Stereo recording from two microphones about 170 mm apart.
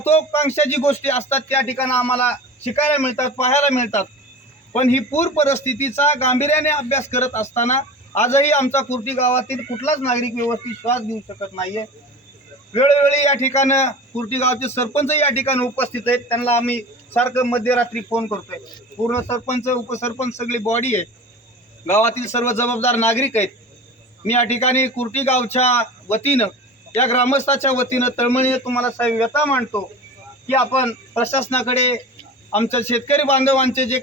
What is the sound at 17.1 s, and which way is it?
Speech, 10° left (ahead or behind).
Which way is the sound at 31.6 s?
40° left (ahead or behind).